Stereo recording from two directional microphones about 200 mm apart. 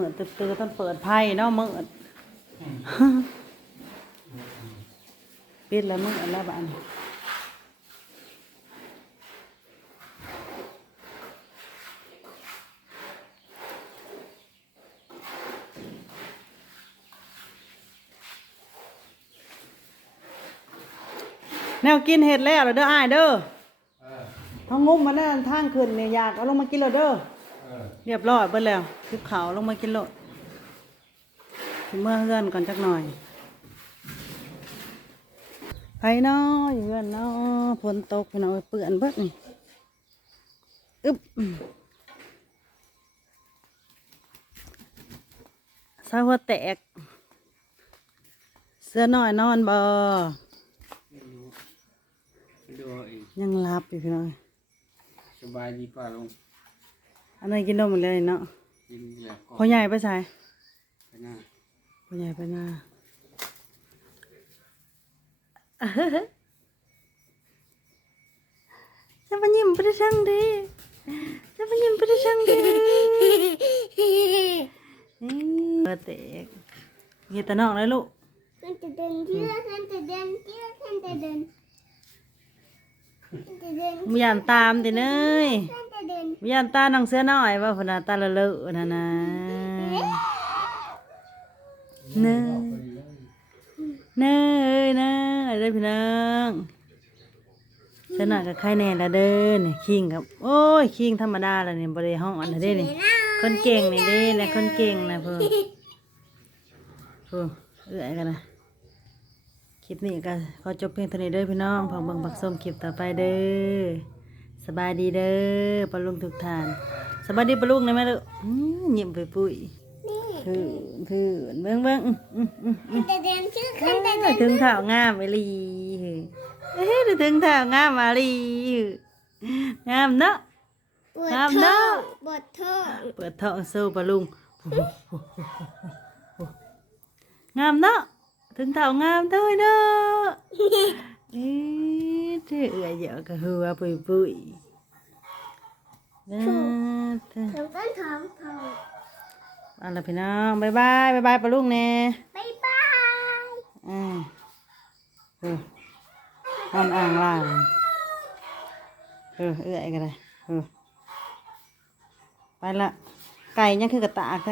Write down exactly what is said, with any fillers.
เปิดตื่นต้องเปิดไพ่เนาะมึงปิดแล้วมึงแล้วบ้านแนวกินเห็ดแล้วเด้ออ้ายเด้อท้องงุ้มมาแล้วทางขึ้นเนี่ยอยากเอาลงมากินเลยเด้อเรียบร้อยเบิดแล้วคลิปขาวลงมากินโลดเมื่อเฮือนก่อนจักหน่อยไปเนาะอยู่เฮือนเนาะฝนตกไปหน่อยเปื้อนเบิดนี่อึ๊บสาวหัวแตกเสื้อน้อยนอนบ่ยังหลับอยู่พี่น้องสบายดีป่ะลุงอันนั้นกินนมหมดเลยเนาะพ่อใหญ่ไปใส่ไปหน้าพ่อใหญ่ไปหน้าจะไปยิ้มไปได้ช่างดีจะไปยิ้มไปได้ช่างดีเปิดเตะเงี้ยตะนอกเลยลูกฉันจะเดินเชื่อฉันจะเดินเชื่อฉันจะเดินมียันตามติเนยมียันตานังเสื้อน้อยว่าพนาตาละเลอะนะนะเนยเนยนะอะไรพี่น้องเสื้อน้อยกับใครแน่ละเด้อเนี่ยคิงครับโอ้ยคิงธรรมดาละเนี่ยบริห้องอันนั้นได้เนี่ยคนเก่งเนี่ยเด้เนี่ยคนเก่งนะเพื่อเพื่อเอื้อยกันนะคลิปนี้ก็ขอจบเพียงเท่านี้เด้อพี่น้องฝากเบิ่งบักส้มคลิปต่อไปเด้อสบายดีเด้อปลุงทุกท่านสบายดีปลุงนะแม่ลูกยิ้มไปปุ้ยคือคือเบิ่งเบิ่งถึงเท้างามมาลีเฮ้ยถึงเท้างามมาลีงามเนาะงามเนาะเปิดท่อเปิดท่อโซ่ปลุงงามเนาะถึงเท่างามเท่าเด้อนี่เท่เอื่อยเยอะก็หัวปุยปุยนะถึงต้นทองทองเอาล่ะพี่น้องบายบายบายบายปะลุงแน่บายบายอ่าเอออ่านอ่างล่างเออเอื่อยกันเลยเออไปละไก่ยังคือกระตาก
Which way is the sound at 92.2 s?
10° left (ahead or behind).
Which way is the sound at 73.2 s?
55° left (ahead or behind).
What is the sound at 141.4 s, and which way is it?
Speech, centre (ahead or behind).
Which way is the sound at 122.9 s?
40° left (ahead or behind).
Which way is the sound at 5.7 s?
15° left (ahead or behind).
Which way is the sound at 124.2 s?
10° left (ahead or behind).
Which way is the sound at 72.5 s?
55° left (ahead or behind).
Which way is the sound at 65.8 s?
10° left (ahead or behind).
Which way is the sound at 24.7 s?
15° left (ahead or behind).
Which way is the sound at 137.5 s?
5° left (ahead or behind).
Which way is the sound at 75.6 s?
5° right (ahead or behind).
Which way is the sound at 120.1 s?
35° left (ahead or behind).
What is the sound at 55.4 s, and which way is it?
Speech, 10° left (ahead or behind).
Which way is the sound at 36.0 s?
15° left (ahead or behind).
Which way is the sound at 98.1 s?
5° left (ahead or behind).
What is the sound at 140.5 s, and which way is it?
A child's voice, 30° left (ahead or behind).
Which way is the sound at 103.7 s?
5° left (ahead or behind).